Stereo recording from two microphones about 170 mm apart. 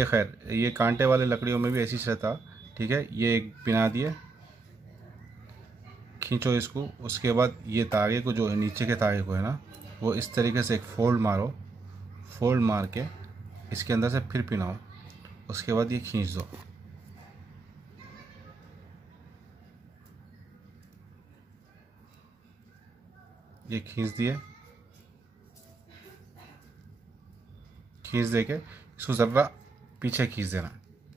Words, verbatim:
खैर ये कांटे वाले लकड़ियों में भी ऐसी रहता, ठीक है। ये एक पिना दिए, खींचो इसको, उसके बाद ये तागे को जो है नीचे के तागे को है ना वो इस तरीके से एक फोल्ड मारो, फोल्ड मार के इसके अंदर से फिर पिनाओ, उसके बाद ये खींच दो। ये खींच दिए, खींच दे के इसको ज़रा पीछे खींच देना,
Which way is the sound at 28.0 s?
15° right (ahead or behind).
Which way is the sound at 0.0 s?
15° right (ahead or behind).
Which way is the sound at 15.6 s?
15° right (ahead or behind).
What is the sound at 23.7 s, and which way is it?
Speech, 15° right (ahead or behind).